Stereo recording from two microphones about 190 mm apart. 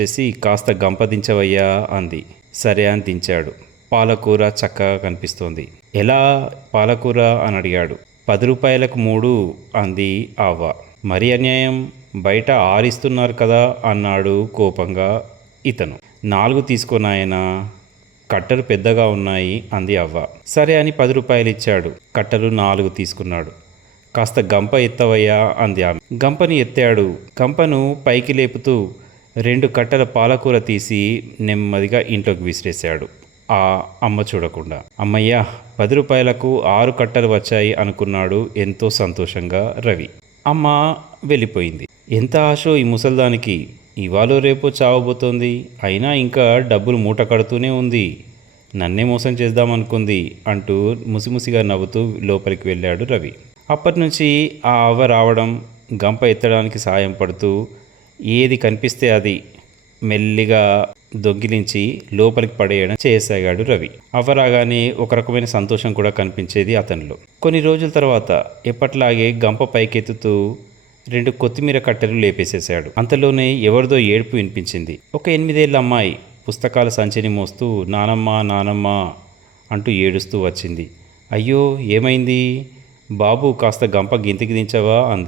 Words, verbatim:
చేసి కాస్త గంప దించవయ్యా అంది. సరే అని దించాడు. పాలకూర చక్కగా కనిపిస్తోంది. ఎలా పాలకూర అని అడిగాడు. పది రూపాయలకు మూడు అంది అవ్వ. మరి అన్యాయం, బయట ఆరిస్తున్నారు కదా అన్నాడు కోపంగా ఇతను. నాలుగు తీసుకున్నాయనా, కట్టలు పెద్దగా ఉన్నాయి అంది అవ్వ. సరే అని పది రూపాయలు ఇచ్చాడు. కట్టలు నాలుగు తీసుకున్నాడు. కాస్త గంప ఎత్తవయ్యా అంది ఆమె. గంపని ఎత్తాడు. గంపను పైకి లేపుతూ రెండు కట్టల పాలకూర తీసి నెమ్మదిగా ఇంట్లోకి విసిరేశాడు. ఆ అమ్మ చూడకుండా. అమ్మయ్యా, పది రూపాయలకు ఆరు కట్టలు వచ్చాయి అనుకున్నాడు ఎంతో సంతోషంగా రవి. అమ్మ వెళ్ళిపోయింది. ఎంత ఆశో ఈ ముసల్దానికి, ఇవాళ రేపో చావబోతోంది, అయినా ఇంకా డబ్బులు మూట కడుతూనే ఉంది, నన్నే మోసం చేద్దామనుకుంది అంటూ ముసిముసిగా నవ్వుతూ లోపలికి వెళ్ళాడు రవి. అప్పటి నుంచి ఆ అవ్వ రావడం, గంప ఎత్తడానికి సాయం పడుతూ ఏది కనిపిస్తే అది మెల్లిగా దొంగిలించి లోపలికి పడేయడం చేయసాగాడు రవి. అవ్వ రాగానే ఒక రకమైన సంతోషం కూడా కనిపించేది అతనిలో. కొన్ని రోజుల తర్వాత ఎప్పట్లాగే గంప పైకెత్తుతూ రెండు కొత్తిమీర కట్టెలు లేపేసేశాడు. అంతలోనే ఎవరిదో ఏడుపు వినిపించింది. ఒక ఎనిమిదేళ్ల అమ్మాయి పుస్తకాల సంచిని మోస్తూ నానమ్మ నానమ్మ అంటూ ఏడుస్తూ వచ్చింది. అయ్యో ఏమైంది బాబు, కాస్త గంప గింతికి దించవా అంది.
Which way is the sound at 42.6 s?
40° right (ahead or behind).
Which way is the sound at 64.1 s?
40° right (ahead or behind).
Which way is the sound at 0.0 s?
45° right (ahead or behind).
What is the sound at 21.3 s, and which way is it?
Speech, 45° right (ahead or behind).